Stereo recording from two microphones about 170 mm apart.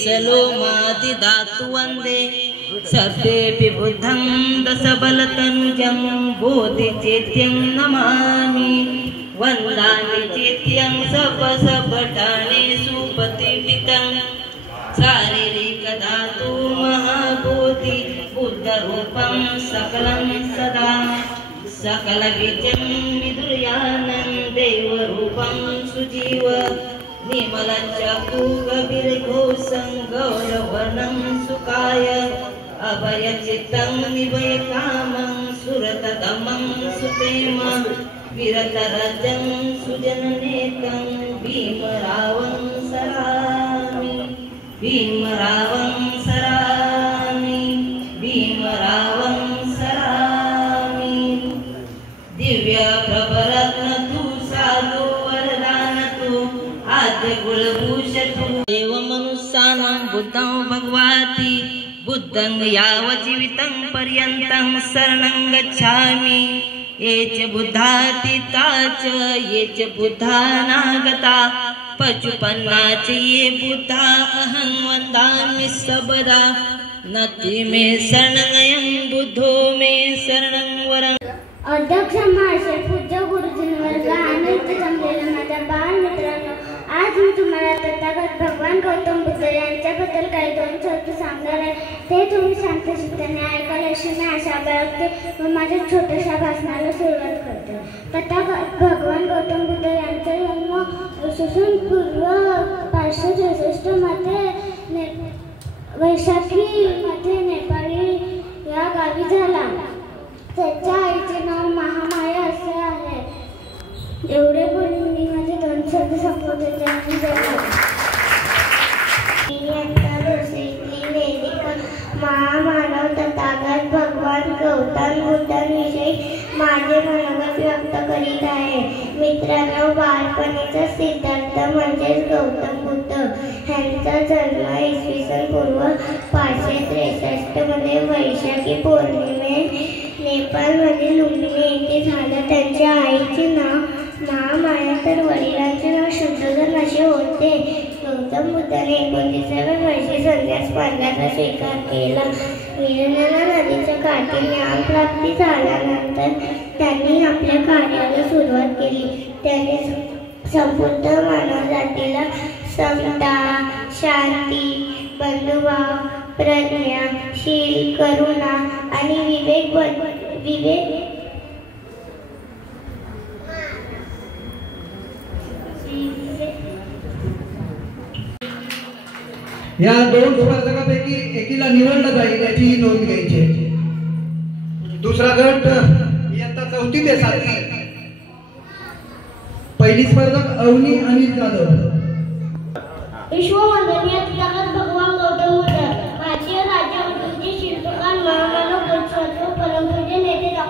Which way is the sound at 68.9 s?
10° right (ahead or behind).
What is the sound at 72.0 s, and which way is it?
Speech, 10° right (ahead or behind).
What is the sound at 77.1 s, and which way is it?
Music, 55° right (ahead or behind).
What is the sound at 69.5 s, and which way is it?
Speech, 5° right (ahead or behind).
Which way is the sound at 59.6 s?
15° right (ahead or behind).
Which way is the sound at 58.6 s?
35° right (ahead or behind).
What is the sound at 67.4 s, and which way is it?
Speech, 10° left (ahead or behind).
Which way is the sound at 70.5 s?
15° right (ahead or behind).